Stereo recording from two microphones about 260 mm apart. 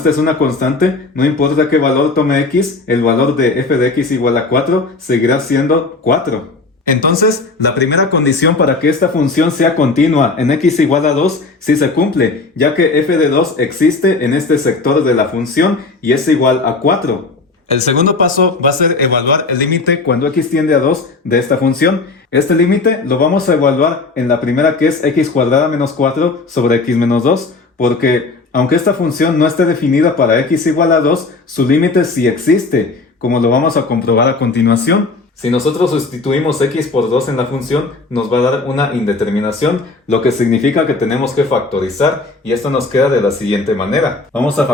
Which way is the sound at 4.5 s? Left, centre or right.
Left.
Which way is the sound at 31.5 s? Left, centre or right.
Left.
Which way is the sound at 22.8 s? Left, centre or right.
Left.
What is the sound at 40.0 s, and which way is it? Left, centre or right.
Speech, left.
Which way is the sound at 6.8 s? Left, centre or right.
Left.